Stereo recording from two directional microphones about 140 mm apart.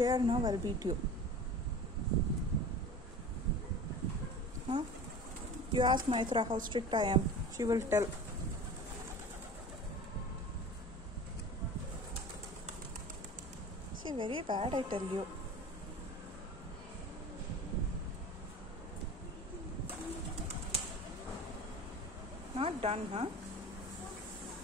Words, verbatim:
There now will beat you. Huh? You ask Maitra how strict I am. She will tell. See, very bad, I tell you. Not done, huh?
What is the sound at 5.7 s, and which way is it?
A woman's voice, 35° right (ahead or behind).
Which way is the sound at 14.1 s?
35° right (ahead or behind).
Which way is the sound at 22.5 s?
45° right (ahead or behind).